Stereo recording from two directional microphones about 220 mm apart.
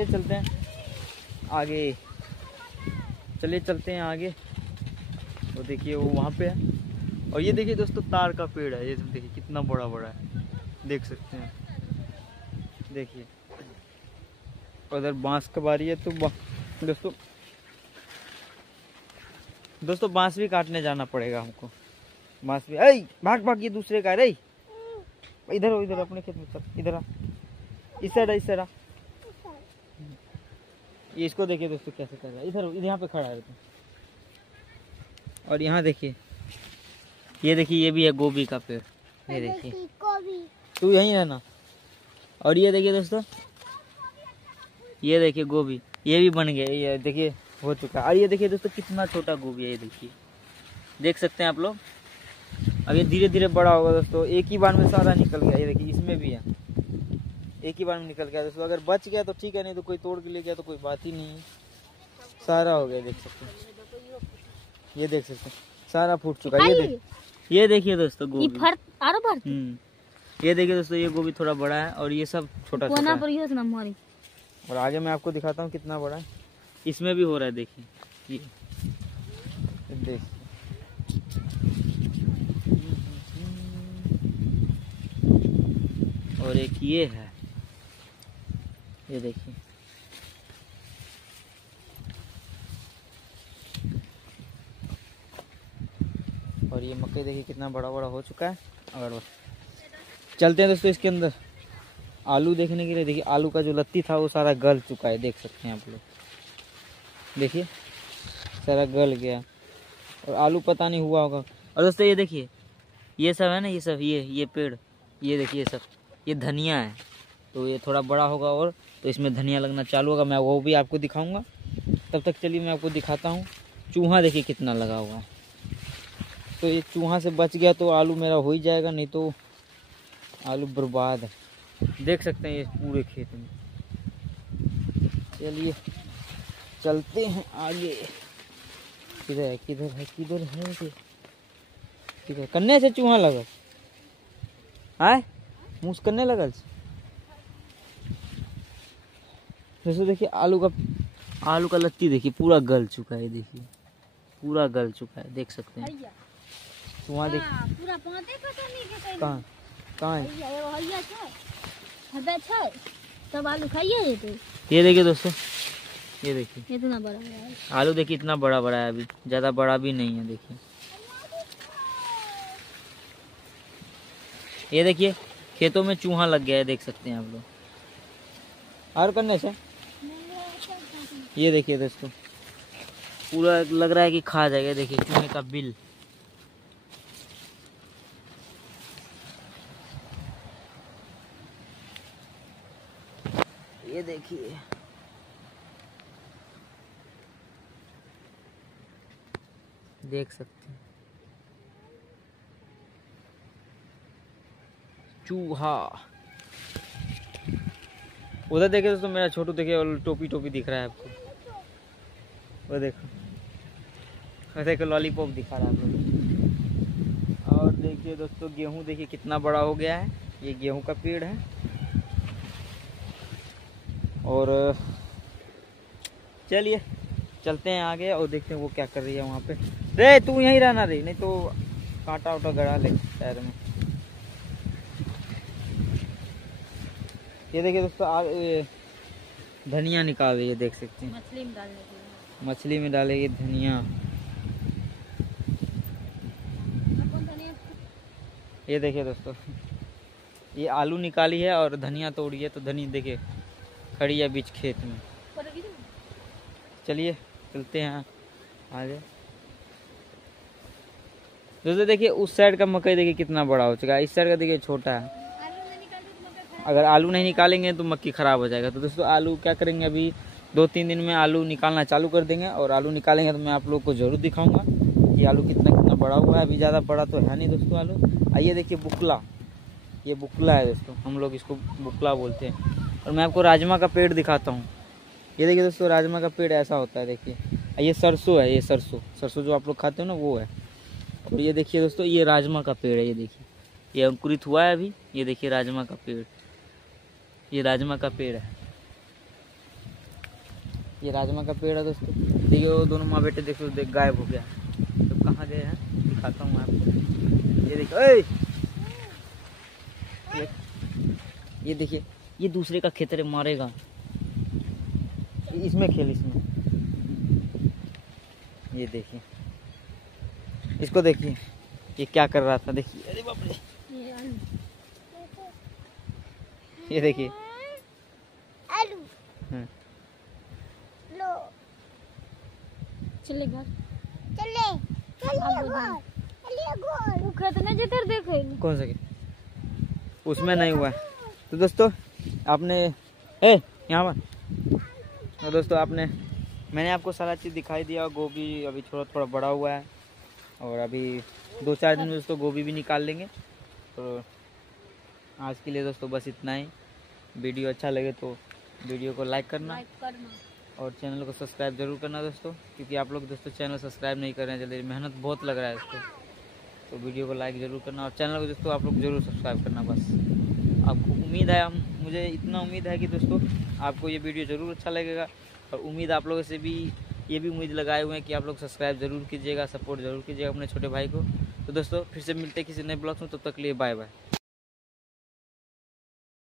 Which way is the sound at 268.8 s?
15° right (ahead or behind).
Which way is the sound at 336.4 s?
20° right (ahead or behind).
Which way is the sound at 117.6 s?
20° right (ahead or behind).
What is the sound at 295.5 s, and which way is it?
Speech, centre (ahead or behind).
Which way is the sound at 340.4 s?
5° left (ahead or behind).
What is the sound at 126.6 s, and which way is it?
Speech, 20° right (ahead or behind).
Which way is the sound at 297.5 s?
Centre (ahead or behind).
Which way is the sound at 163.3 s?
10° left (ahead or behind).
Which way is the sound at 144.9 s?
10° right (ahead or behind).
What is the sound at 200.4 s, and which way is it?
Speech, 10° left (ahead or behind).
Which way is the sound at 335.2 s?
15° right (ahead or behind).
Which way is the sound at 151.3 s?
10° right (ahead or behind).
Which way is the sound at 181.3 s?
20° right (ahead or behind).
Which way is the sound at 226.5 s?
40° left (ahead or behind).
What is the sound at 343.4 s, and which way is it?
A man's voice, 25° left (ahead or behind).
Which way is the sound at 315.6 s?
10° left (ahead or behind).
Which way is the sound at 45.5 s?
5° left (ahead or behind).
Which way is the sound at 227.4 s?
5° left (ahead or behind).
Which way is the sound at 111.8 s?
10° right (ahead or behind).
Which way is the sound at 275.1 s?
15° right (ahead or behind).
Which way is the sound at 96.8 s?
15° left (ahead or behind).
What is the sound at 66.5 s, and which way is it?
Speech, centre (ahead or behind).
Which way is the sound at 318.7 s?
10° left (ahead or behind).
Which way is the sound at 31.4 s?
25° right (ahead or behind).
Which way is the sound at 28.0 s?
5° left (ahead or behind).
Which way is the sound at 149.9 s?
30° right (ahead or behind).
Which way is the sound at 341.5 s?
15° left (ahead or behind).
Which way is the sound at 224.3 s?
20° right (ahead or behind).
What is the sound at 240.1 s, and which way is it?
Speech, 30° right (ahead or behind).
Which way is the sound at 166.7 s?
50° left (ahead or behind).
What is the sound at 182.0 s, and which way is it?
Speech, 10° right (ahead or behind).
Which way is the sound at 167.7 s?
Centre (ahead or behind).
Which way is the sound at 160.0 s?
15° right (ahead or behind).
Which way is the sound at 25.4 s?
5° left (ahead or behind).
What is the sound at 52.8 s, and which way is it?
Speech, centre (ahead or behind).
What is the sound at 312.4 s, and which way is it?
Speech, 35° left (ahead or behind).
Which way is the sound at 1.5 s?
10° left (ahead or behind).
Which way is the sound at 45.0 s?
5° left (ahead or behind).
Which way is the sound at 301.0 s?
20° right (ahead or behind).